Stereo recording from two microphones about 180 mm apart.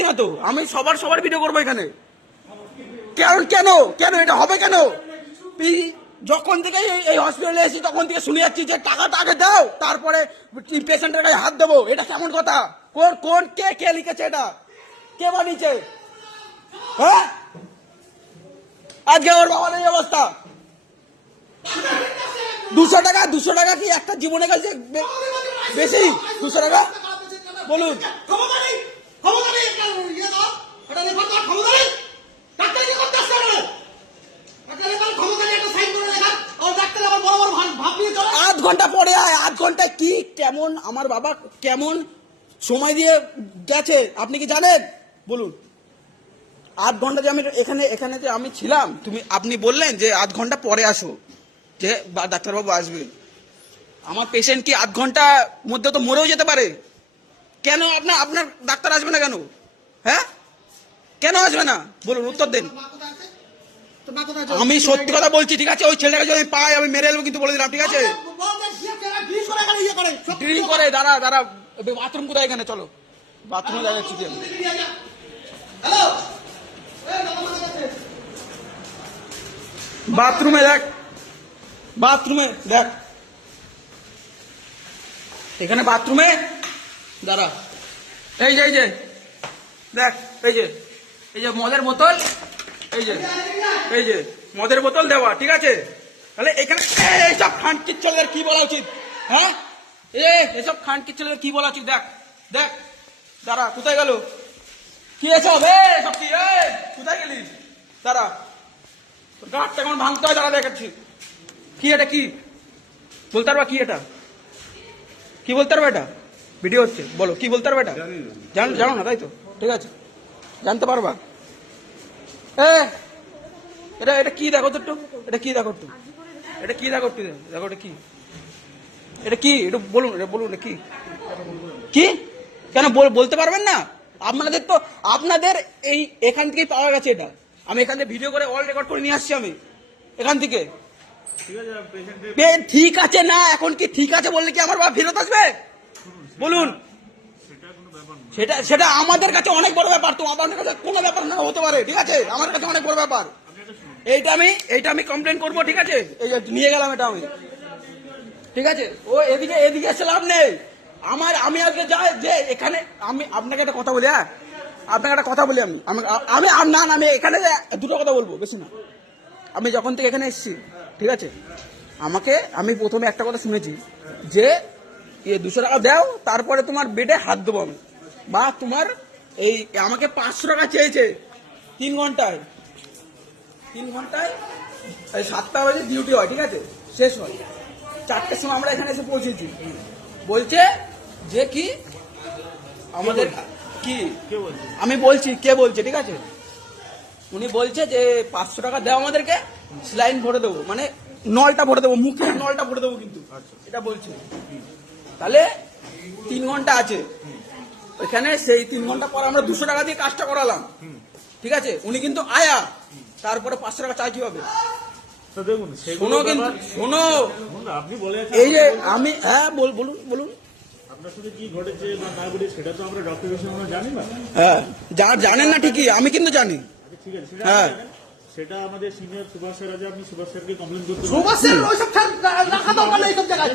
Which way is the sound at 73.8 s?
25° right (ahead or behind).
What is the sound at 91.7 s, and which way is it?
A man's voice, 25° right (ahead or behind).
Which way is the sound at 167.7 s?
40° right (ahead or behind).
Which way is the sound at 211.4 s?
Centre (ahead or behind).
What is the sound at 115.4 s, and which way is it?
Speech, centre (ahead or behind).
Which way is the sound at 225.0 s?
65° right (ahead or behind).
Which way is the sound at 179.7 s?
90° right.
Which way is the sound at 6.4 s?
50° right (ahead or behind).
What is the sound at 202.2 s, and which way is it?
A man's voice, 10° left (ahead or behind).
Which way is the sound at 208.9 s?
30° left (ahead or behind).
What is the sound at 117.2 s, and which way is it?
A man's voice, centre (ahead or behind).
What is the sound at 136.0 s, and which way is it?
A woman's voice, 40° right (ahead or behind).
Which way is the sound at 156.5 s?
45° right (ahead or behind).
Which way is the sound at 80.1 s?
15° right (ahead or behind).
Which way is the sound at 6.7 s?
25° right (ahead or behind).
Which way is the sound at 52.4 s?
20° right (ahead or behind).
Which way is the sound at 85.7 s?
20° right (ahead or behind).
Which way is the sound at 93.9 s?
10° right (ahead or behind).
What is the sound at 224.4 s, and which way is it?
A woman's voice, 50° right (ahead or behind).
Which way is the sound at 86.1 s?
40° right (ahead or behind).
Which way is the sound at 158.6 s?
55° right (ahead or behind).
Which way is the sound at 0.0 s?
40° right (ahead or behind).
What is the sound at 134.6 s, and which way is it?
A man's voice, 20° right (ahead or behind).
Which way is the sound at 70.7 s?
30° right (ahead or behind).